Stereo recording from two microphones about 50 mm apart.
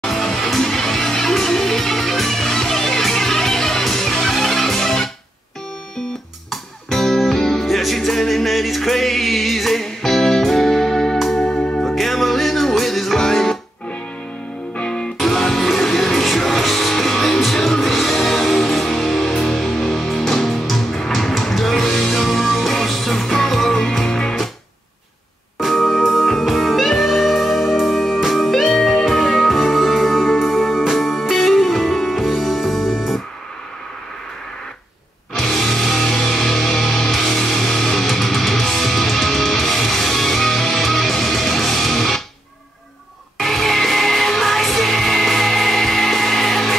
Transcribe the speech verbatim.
Yeah, she's telling that he's crazy for gambling with his life. Not really trust until the end. There ain't no rules to follow.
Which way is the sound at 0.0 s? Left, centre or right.
Centre.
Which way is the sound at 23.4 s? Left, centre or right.
Centre.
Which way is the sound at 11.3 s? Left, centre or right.
Left.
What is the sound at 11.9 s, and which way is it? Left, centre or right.
Music, centre.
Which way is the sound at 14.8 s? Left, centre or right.
Centre.